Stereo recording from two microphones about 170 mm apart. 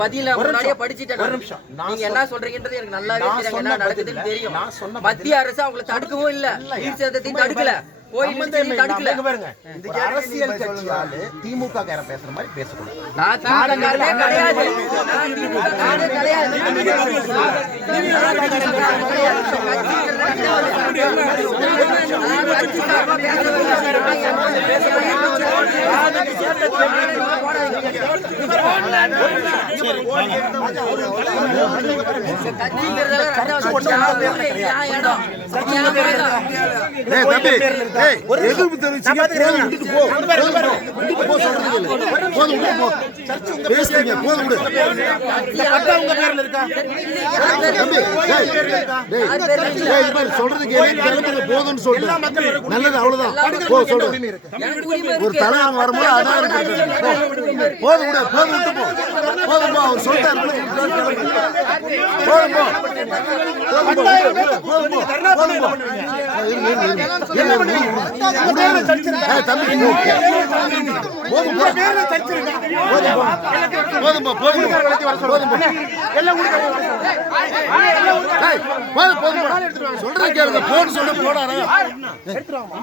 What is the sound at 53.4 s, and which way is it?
Speech, centre (ahead or behind).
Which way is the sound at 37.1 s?
10° left (ahead or behind).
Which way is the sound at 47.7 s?
20° left (ahead or behind).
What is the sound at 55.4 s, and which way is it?
Speech, 25° left (ahead or behind).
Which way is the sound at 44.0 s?
25° left (ahead or behind).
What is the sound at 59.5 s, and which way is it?
Speech, 25° left (ahead or behind).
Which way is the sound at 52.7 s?
25° left (ahead or behind).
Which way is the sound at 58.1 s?
15° left (ahead or behind).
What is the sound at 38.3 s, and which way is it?
Speech, 15° right (ahead or behind).